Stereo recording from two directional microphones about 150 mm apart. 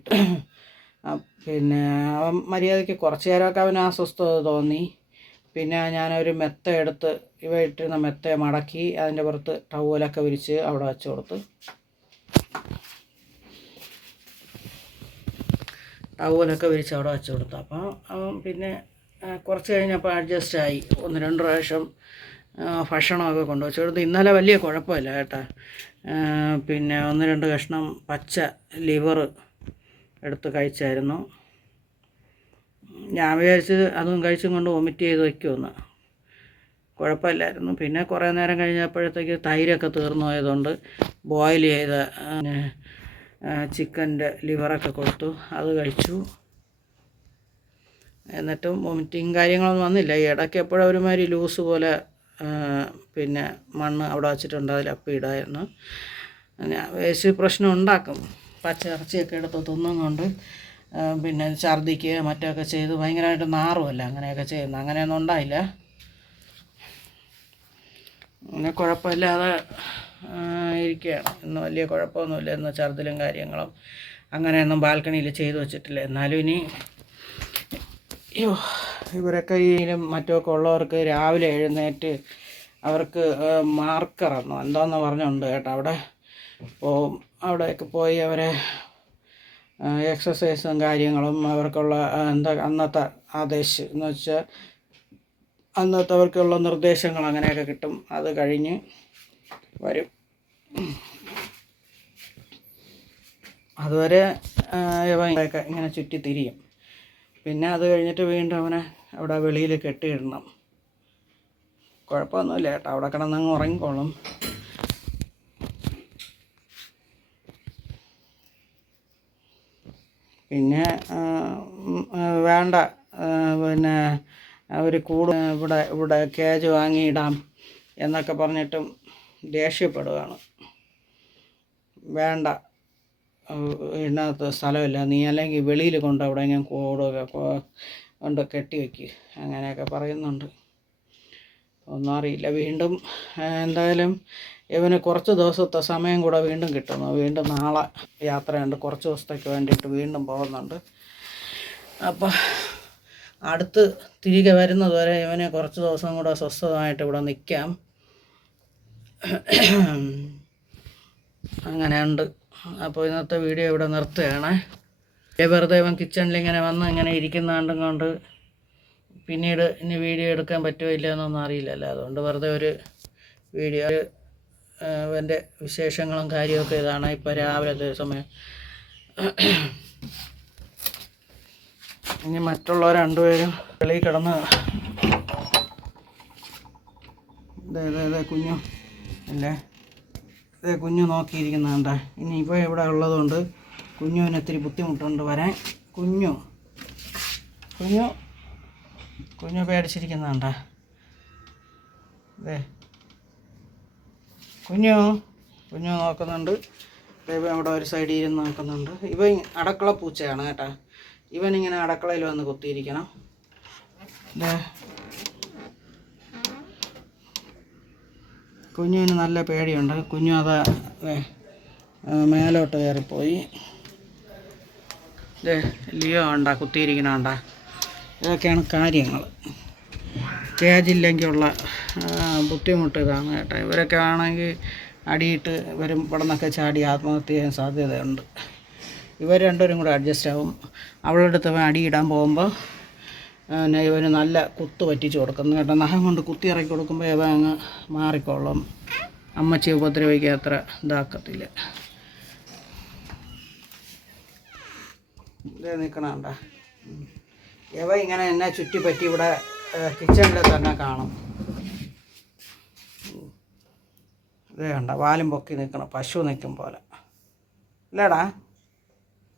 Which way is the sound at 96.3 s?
15° left (ahead or behind).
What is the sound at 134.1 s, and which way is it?
Speech, 15° left (ahead or behind).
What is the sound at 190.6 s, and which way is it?
Speech, 5° right (ahead or behind).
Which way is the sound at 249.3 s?
20° left (ahead or behind).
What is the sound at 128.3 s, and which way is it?
Speech, 10° left (ahead or behind).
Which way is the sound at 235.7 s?
10° right (ahead or behind).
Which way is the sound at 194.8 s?
10° right (ahead or behind).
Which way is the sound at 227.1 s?
5° left (ahead or behind).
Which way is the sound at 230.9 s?
5° left (ahead or behind).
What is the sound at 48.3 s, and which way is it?
Speech, centre (ahead or behind).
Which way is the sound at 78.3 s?
Centre (ahead or behind).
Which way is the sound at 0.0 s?
10° left (ahead or behind).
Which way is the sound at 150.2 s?
20° right (ahead or behind).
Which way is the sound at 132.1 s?
15° left (ahead or behind).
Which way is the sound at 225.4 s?
5° left (ahead or behind).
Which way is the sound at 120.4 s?
5° left (ahead or behind).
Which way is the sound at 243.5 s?
15° right (ahead or behind).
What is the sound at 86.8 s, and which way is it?
Speech, 10° left (ahead or behind).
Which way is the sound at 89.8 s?
20° left (ahead or behind).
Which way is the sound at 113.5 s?
5° right (ahead or behind).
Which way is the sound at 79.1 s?
5° right (ahead or behind).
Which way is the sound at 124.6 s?
5° right (ahead or behind).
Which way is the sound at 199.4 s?
Centre (ahead or behind).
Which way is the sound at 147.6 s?
5° left (ahead or behind).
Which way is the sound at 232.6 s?
15° left (ahead or behind).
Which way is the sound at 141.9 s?
Centre (ahead or behind).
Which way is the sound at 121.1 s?
Centre (ahead or behind).